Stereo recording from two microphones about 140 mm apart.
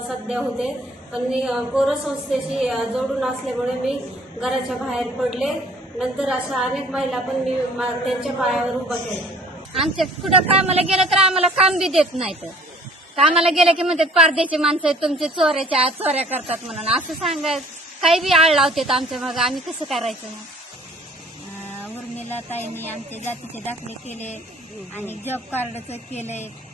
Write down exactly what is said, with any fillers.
सध्या होते आणि पौरसंस्थेशी जोडून असल्यामुळे मी घराच्या बाहेर पडले। नंतर अशा अनेक महिला पण मी त्यांच्या पायावर उभा केले। आमच्या कुठं कामाला गेलं तर आम्हाला काम बी देत नाहीत। कामाला गेलं की म्हणतात परदेशी माणसं तुमचे चोऱ्याच्या चोऱ्या करतात म्हणून असं सांगा, काही बी आळ लावतात आमच्या मग आम्ही कसं करायचं मग। उर्मिला ताईंनी आमचे जातीचे दाखले केले आणि जॉब कार्डचं केलंय।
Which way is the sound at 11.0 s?
5° right (ahead or behind).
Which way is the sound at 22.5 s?
15° left (ahead or behind).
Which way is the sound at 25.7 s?
50° left (ahead or behind).